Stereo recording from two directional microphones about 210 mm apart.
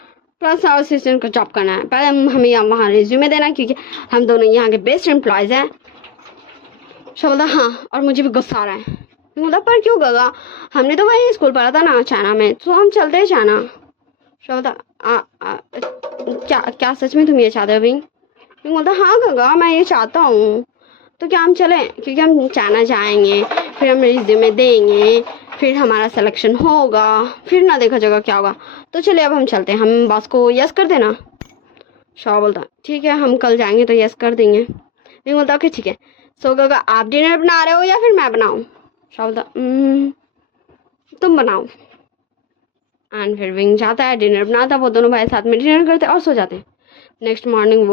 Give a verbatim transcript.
Plus assistant का job करना है। पहले हमें यहाँ वहाँ रिज्यूमे देना है क्योंकि हम दोनों यहाँ के बेस्ट एम्प्लॉयज़ हैं। शो बोलता हाँ, और मुझे भी गुस्सा आ रहा है। बोलता पर क्यों गगा, हमने तो वही स्कूल पढ़ा था ना चाइना में, तो हम चलते हैं चाइना। शो बोलता आ, आ, क्या क्या सच में तुम ये चाहते हो अभी? बोलता हाँ गगा मैं ये चाहता हूँ, तो क्या हम चलें? क्योंकि हम चाइना जाएंगे, फिर हम रिज्यूमे देंगे, फिर हमारा सिलेक्शन होगा, फिर ना देखा जाएगा क्या होगा। तो चलिए अब हम चलते हैं, हम बॉस को यस कर देना। शाह बोलता ठीक है हम कल जाएंगे तो यस कर देंगे। नहीं बोलता ओके ठीक है। सो गगा आप डिनर बना रहे हो या फिर मैं बनाऊँ? शाह बोलता तुम बनाओ। एंड फिर विंग जाता है, डिनर बनाता, वो दोनों भाई साथ में डिनर करते और सो जाते हैं। नेक्स्ट मॉर्निंग वो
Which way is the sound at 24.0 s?
45° left (ahead or behind).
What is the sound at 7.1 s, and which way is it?
A woman's voice, 45° left (ahead or behind).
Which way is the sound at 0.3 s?
45° left (ahead or behind).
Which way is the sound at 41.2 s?
45° left (ahead or behind).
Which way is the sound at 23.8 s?
45° left (ahead or behind).